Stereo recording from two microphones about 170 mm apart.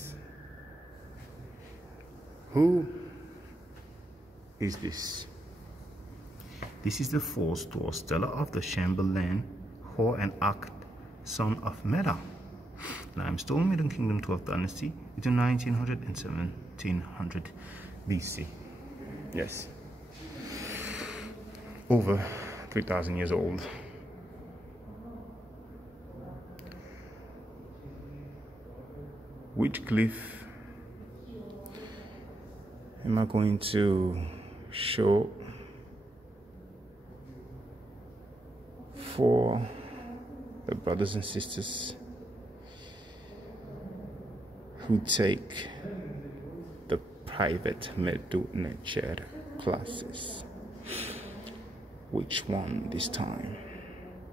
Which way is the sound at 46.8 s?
30° right (ahead or behind).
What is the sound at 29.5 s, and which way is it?
Speech, 10° right (ahead or behind).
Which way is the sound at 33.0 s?
35° right (ahead or behind).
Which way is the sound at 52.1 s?
30° right (ahead or behind).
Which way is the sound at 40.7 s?
30° right (ahead or behind).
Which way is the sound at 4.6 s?
20° right (ahead or behind).